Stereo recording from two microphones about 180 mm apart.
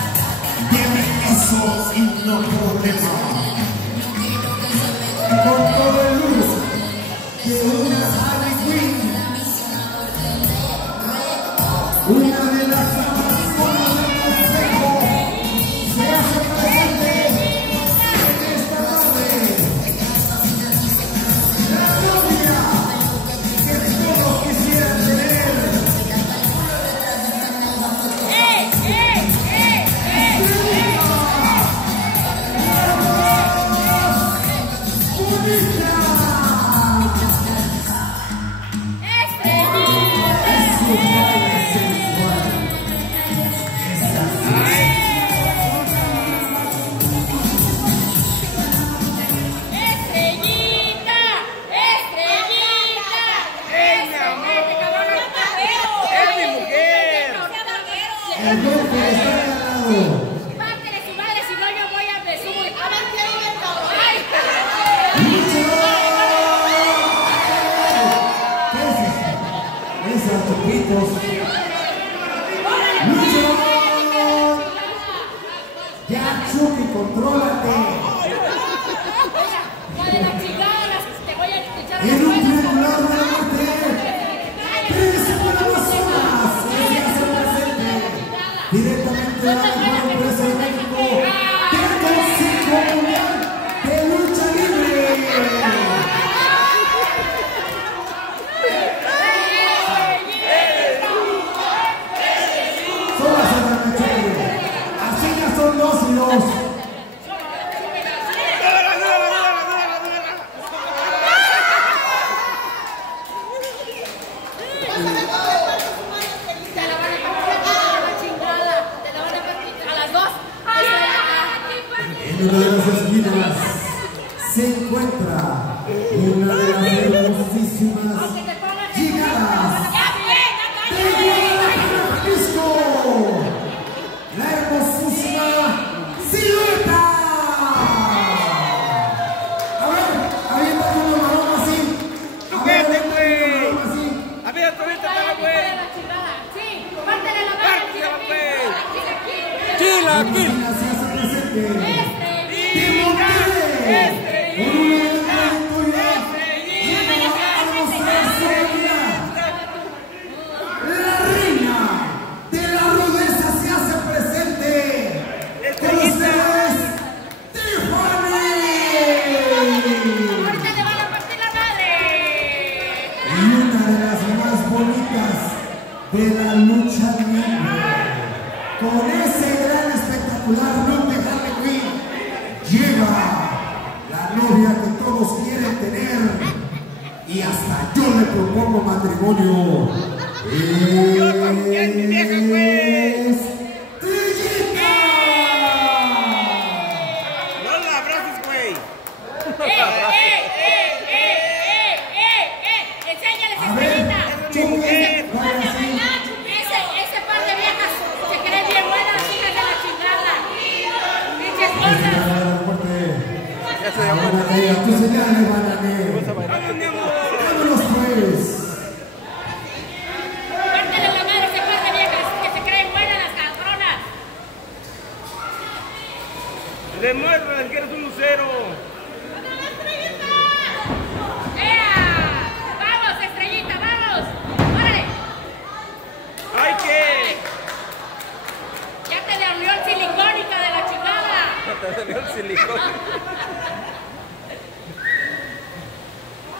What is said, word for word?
Dime eso y no problema. Con todo el luz de una Harley Quinn, una de las damas con el consejo se hace presente en esta tarde. La novia que todos quisieran tener. ¡Eh, eh, eh, eh! Ya, Chucky, contrólate. La de las chicanas, te voy a escuchar. En un triangular de la muerte, tres personas que se hacen presente directamente de la mejor empresa de México, del Consejo Mundial de Lucha Libre. Dos y dos. En una de las esquinas se encuentra una de las hermosísimas chicas de Jalisco, la hermosísima Silueta. A ver, aviéntate una maroma así. ¿Tú qué te güey? Aviéntate, aviéntate, güey. Sí, pártele la mano. Chila, aquí. Se hace presente. De Monterrey. Con una gran trayectoria. Llega a mostrar su habilidad. La reina de la rudeza se hace presente. Con ustedes, Tiffany. Ahorita le van a partir la madre. Y una de las más bonitas de la lucha libre, con ese gran espectacular look de Harley Quinn, llega la novia que todos quieren tener. Y hasta yo le propongo matrimonio. Es Trillita. No la abraces, güey. ¡Eh, eh, eh, eh, eh, eh, eh! ¡Enséñales, Estrellita! Ese, ese par de viejas se creen bien buenas, hijas de la chingada. ¡Pinches cosas! Ya se llama la tía. Tú señales, váyame. Vámonos, pues. Demuéstrales que eres un lucero. ¡Otra Estrellita! ¡Ea! ¡Vamos, Estrellita, vamos! ¡Órale! ¡Ay, qué! Ya te le ardió el silicónica de la chingada. Ya te le ardió el silicónica.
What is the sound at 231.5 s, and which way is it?
Music, 65° left (ahead or behind).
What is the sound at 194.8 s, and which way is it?
Crowd, 75° left (ahead or behind).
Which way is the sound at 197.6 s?
60° left (ahead or behind).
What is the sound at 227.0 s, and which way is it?
A man's voice, 55° left (ahead or behind).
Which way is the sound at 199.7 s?
70° left (ahead or behind).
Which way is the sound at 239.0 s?
65° left (ahead or behind).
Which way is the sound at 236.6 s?
50° left (ahead or behind).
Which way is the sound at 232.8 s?
65° left (ahead or behind).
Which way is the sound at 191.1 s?
80° left.